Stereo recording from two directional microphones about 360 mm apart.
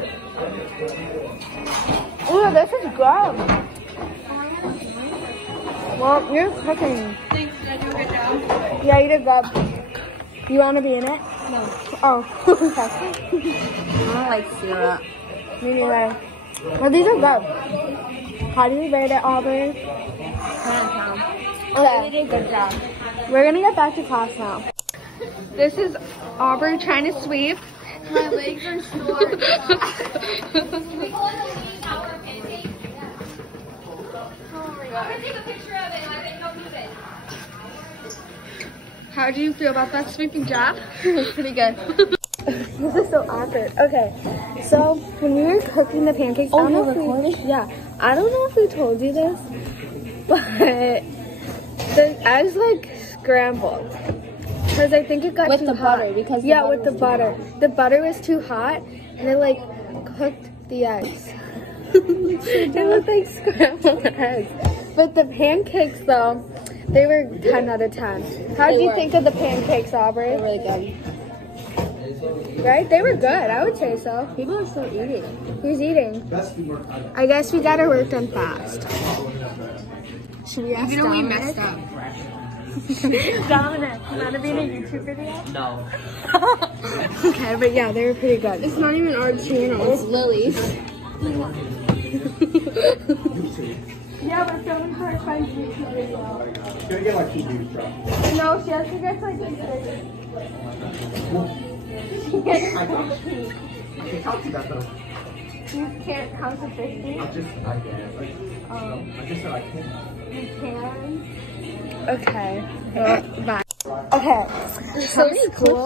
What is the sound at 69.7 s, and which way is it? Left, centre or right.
Speech, centre.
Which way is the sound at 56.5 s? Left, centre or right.
Centre.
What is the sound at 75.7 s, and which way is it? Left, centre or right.
A woman's voice, left.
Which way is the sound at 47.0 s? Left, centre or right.
Centre.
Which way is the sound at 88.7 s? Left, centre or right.
Right.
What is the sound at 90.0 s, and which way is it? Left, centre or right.
A woman's voice, right.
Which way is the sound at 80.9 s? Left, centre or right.
Right.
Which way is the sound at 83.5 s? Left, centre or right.
Centre.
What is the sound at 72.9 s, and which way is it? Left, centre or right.
Speech, centre.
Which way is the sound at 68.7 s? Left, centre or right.
Centre.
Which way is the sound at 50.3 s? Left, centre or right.
Centre.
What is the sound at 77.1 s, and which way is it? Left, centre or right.
Speech, centre.